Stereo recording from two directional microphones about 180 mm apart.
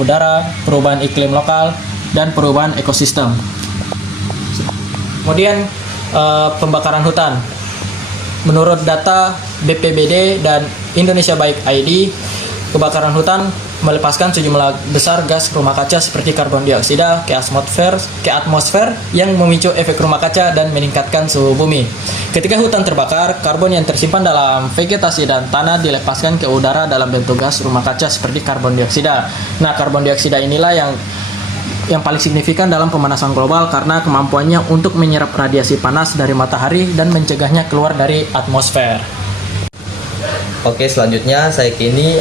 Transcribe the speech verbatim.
udara, perubahan iklim lokal, dan perubahan ekosistem. Kemudian eh, pembakaran hutan. Menurut data B P B D dan Indonesia Baik I D, kebakaran hutan melepaskan sejumlah besar gas rumah kaca seperti karbon dioksida ke atmosfer, ke atmosfer yang memicu efek rumah kaca dan meningkatkan suhu bumi. Ketika hutan terbakar, karbon yang tersimpan dalam vegetasi dan tanah dilepaskan ke udara dalam bentuk gas rumah kaca seperti karbon dioksida. Nah, karbon dioksida inilah yang yang paling signifikan dalam pemanasan global karena kemampuannya untuk menyerap radiasi panas dari matahari dan mencegahnya keluar dari atmosfer. Oke, selanjutnya saya kini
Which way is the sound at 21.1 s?
40° right (ahead or behind).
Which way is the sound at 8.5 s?
35° right (ahead or behind).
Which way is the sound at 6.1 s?
35° right (ahead or behind).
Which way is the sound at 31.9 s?
20° right (ahead or behind).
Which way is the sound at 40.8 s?
65° left (ahead or behind).